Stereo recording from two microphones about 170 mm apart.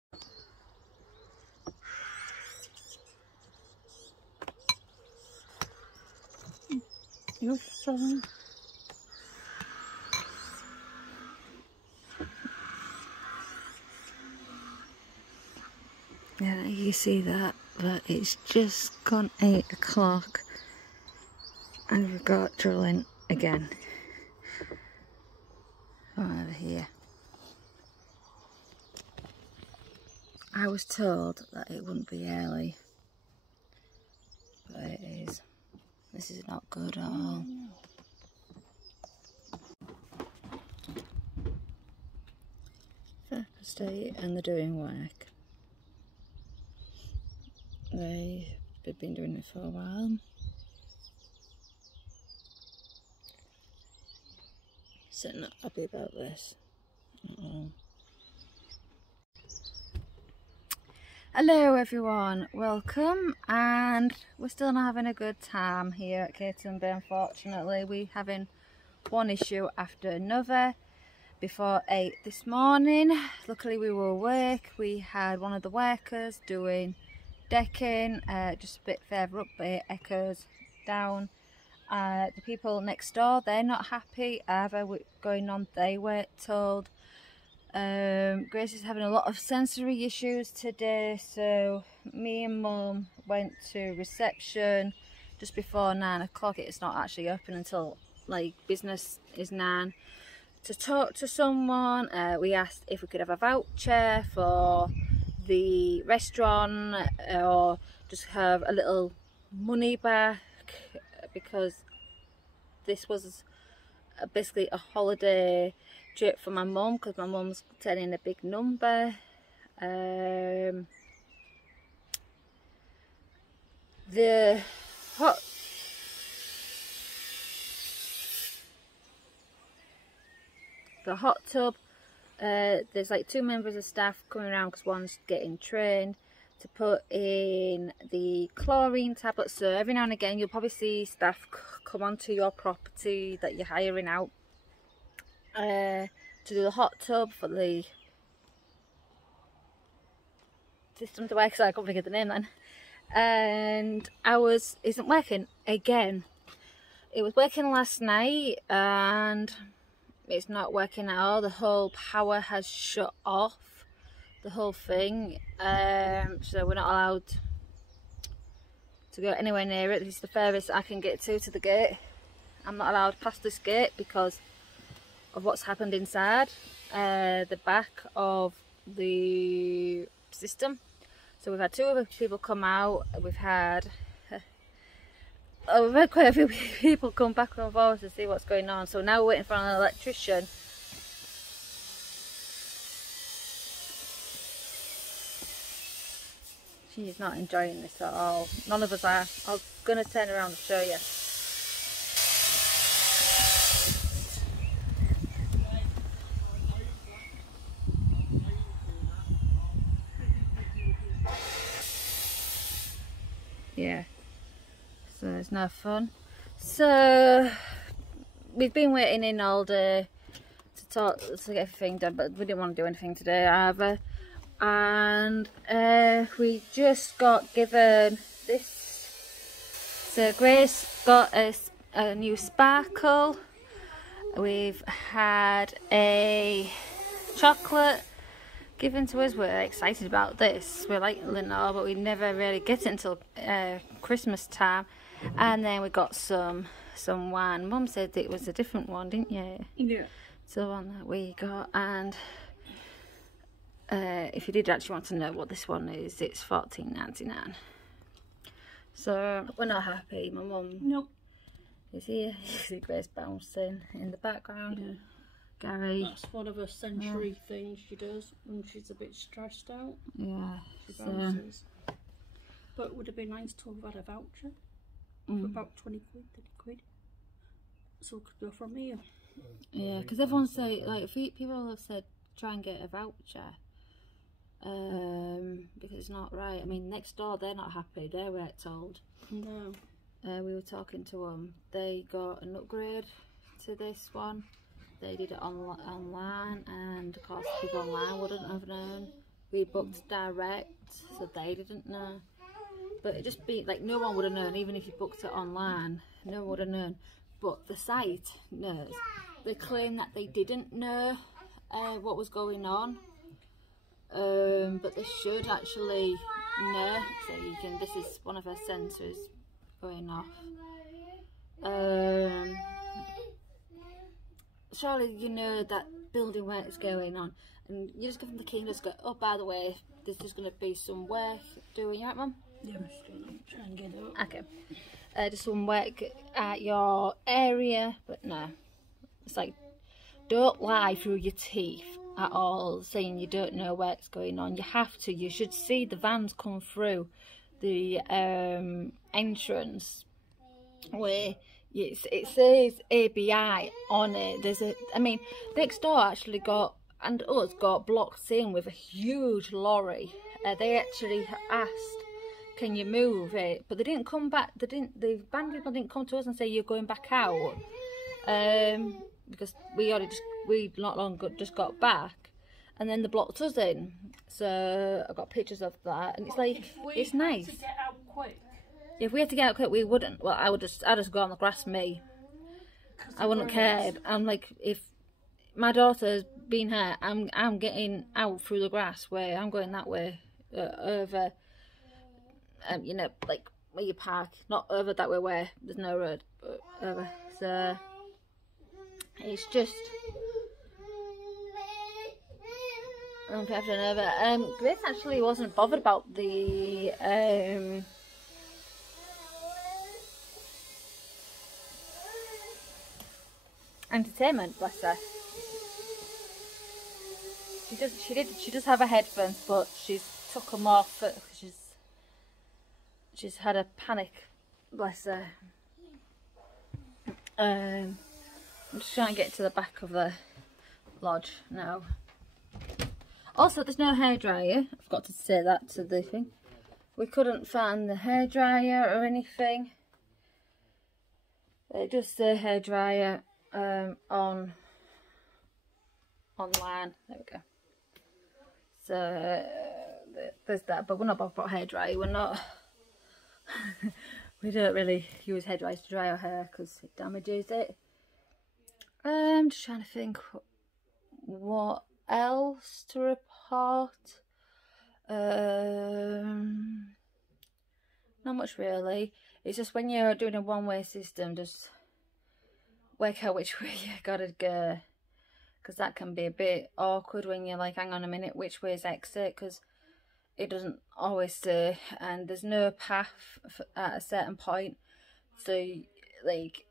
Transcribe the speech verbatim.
Już chciałam. Yeah, you see that, but it's just gone eight o'clock and we've got drilling again. Over here. I was told that it wouldn't be early, but it is. This is not good at all. Fair Estate, and they're doing work. They've been doing it for a while. So not happy about this at all. Hello everyone, welcome, and we're still not having a good time here at Caterham Bay. Unfortunately, we're having one issue after another. Before eight this morning, luckily we were awake. We had one of the workers doing decking uh, just a bit further up, but it echoes down. Uh, the people next door, they're not happy either with going on. They were told um, Grace is having a lot of sensory issues today, so me and Mum went to reception just before nine o'clock. It's not actually open until like business is nine, to talk to someone. Uh, we asked if we could have a voucher for the restaurant or just have a little money back, because this was basically a holiday trip for my mum, because my mum's turning a big number. Um, the hot the hot tub, uh, there's like two members of staff coming around because one's getting trained to put in the chlorine tablets. So every now and again you'll probably see staff come onto your property that you're hiring out uh, to do the hot tub for the system to work, so I can't think of the name then. And ours isn't working again. It was working last night and it's not working at all. The whole power has shut off, the whole thing, um, so we're not allowed to go anywhere near it. This is the furthest I can get to to the gate. I'm not allowed past this gate because of what's happened inside uh, the back of the system. So we've had two other people come out. We've had uh, oh, we've had quite a few people come back and forth to see what's going on. So now we're waiting for an electrician. She's not enjoying this at all. None of us are. I'm going to turn around and show you. Yeah. So it's no fun. So we've been waiting in all day to talk, to get everything done, but we didn't want to do anything today either. And uh, we just got given this. So Grace got a, a new sparkle. We've had a chocolate given to us. We're excited about this. We're like Lenore, but we never really get it until uh, Christmas time. And then we got some some wine. Mum said it was a different one, didn't you? Yeah. It's the one that we got. And Uh, if you did actually want to know what this one is, it's fourteen ninety-nine. So we're not happy. My mum nope. is here. You see Grace bouncing in the background. Yeah. Gary. That's one of her sensory yeah. things she does when she's a bit stressed out. Yeah. She bounces. So. But it would have been nice to have had a voucher mm. for about twenty quid, thirty quid. So it could go from here. Yeah, because everyone say, like, people have said try and get a voucher. Um, because it's not right. I mean, next door, they're not happy. They weren't told. No. Uh, we were talking to them. They got an upgrade to this one. They did it on online, and of course, people online wouldn't have known. We booked direct, so they didn't know. But it just be like no one would have known, even if you booked it online. No one would have known. But the site knows. They claim that they didn't know uh, what was going on. Um, but they should actually know. So you can. This is one of her sensors going off. Um, surely you know that building work is going on, and you just give them the key and just go. Oh, by the way, there's just going to be some work doing. You right, Mum? Yeah, I'm just going to try and get it up. Okay. Uh, just some work at your area, but no. It's like, don't lie through your teeth at all, saying you don't know what's going on. You have to. You should see the vans come through the um, entrance where it's, it says A B I on it. There's a, I mean, next door actually got, and us got blocked in with a huge lorry. Uh, they actually asked, can you move it? But they didn't come back. They didn't. The van people didn't come to us and say you're going back out. Um, because we already just, we not long ago just got back, and then they blocked us in. So I got pictures of that, and it's like it's nice. To get out quick. If we had to get out quick, we wouldn't. Well, I would just, I just go on the grass, me. I wouldn't care. I'm like, if my daughter's been hurt, I'm, I'm getting out through the grass where I'm going that way uh, over. Um, you know, like where you park, not over that way where there's no road, but over. So it's just I'm having over. Um, Grace actually wasn't bothered about the um. entertainment, bless her. She does. She did. She does have her headphones, but she's took them off because she's. She's had a panic, bless her. Um, I'm just trying to get to the back of the lodge now. Also, there's no hairdryer. I forgot to say that to the thing. We couldn't find the hairdryer or anything. It does say hairdryer um, on online. There we go. So uh, there's that, but we're not bothered about hairdryer. We're not. We don't really use hairdryers to dry our hair because it damages it. I'm just trying to think what else to report. Um, not much really. It's just when you're doing a one-way system, just work out which way you gotta go, because that can be a bit awkward when you're like, hang on a minute, which way is exit? Because it doesn't always say, and there's no path at a certain point. So, like,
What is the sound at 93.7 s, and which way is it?
Speech, 10° left (ahead or behind).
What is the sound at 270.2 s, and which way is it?
Speech, 30° left (ahead or behind).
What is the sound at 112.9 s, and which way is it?
Speech, centre (ahead or behind).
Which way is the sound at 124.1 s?
5° left (ahead or behind).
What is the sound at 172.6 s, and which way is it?
Speech, 5° right (ahead or behind).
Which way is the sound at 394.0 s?
20° left (ahead or behind).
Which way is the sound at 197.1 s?
Centre (ahead or behind).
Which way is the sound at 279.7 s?
25° left (ahead or behind).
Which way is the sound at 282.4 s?
25° left (ahead or behind).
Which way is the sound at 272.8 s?
20° right (ahead or behind).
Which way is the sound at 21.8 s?
20° left (ahead or behind).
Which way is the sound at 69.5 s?
5° left (ahead or behind).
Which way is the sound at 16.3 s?
20° left (ahead or behind).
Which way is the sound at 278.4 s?
15° right (ahead or behind).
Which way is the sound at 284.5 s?
25° left (ahead or behind).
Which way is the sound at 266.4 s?
30° right (ahead or behind).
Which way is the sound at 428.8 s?
Centre (ahead or behind).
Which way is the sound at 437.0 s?
Centre (ahead or behind).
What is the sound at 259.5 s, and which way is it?
Speech, 15° left (ahead or behind).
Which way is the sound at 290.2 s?
20° left (ahead or behind).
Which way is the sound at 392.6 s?
Centre (ahead or behind).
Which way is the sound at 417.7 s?
5° right (ahead or behind).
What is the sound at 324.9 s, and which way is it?
A woman's voice, 20° left (ahead or behind).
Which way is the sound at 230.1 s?
Centre (ahead or behind).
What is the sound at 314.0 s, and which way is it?
Speech, 20° left (ahead or behind).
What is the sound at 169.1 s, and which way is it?
Speech, centre (ahead or behind).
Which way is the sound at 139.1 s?
5° left (ahead or behind).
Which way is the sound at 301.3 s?
20° left (ahead or behind).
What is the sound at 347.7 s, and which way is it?
Speech, 5° left (ahead or behind).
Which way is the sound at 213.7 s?
5° right (ahead or behind).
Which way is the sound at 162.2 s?
5° left (ahead or behind).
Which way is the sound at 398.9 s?
Centre (ahead or behind).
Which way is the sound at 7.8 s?
45° left (ahead or behind).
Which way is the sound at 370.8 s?
5° left (ahead or behind).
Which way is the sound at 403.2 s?
5° right (ahead or behind).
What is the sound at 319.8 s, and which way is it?
Speech, 25° left (ahead or behind).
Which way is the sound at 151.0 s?
Centre (ahead or behind).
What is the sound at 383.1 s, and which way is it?
A woman's voice, 5° left (ahead or behind).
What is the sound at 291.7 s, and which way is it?
Speech, 15° left (ahead or behind).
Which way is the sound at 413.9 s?
5° right (ahead or behind).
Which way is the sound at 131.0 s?
10° left (ahead or behind).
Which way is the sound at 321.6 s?
20° left (ahead or behind).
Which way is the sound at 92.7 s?
10° left (ahead or behind).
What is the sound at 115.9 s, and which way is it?
Speech, centre (ahead or behind).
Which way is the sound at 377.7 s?
15° right (ahead or behind).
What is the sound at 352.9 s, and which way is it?
Speech, 5° left (ahead or behind).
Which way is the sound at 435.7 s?
20° left (ahead or behind).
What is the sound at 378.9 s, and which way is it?
Speech, 10° left (ahead or behind).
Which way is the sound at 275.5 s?
10° right (ahead or behind).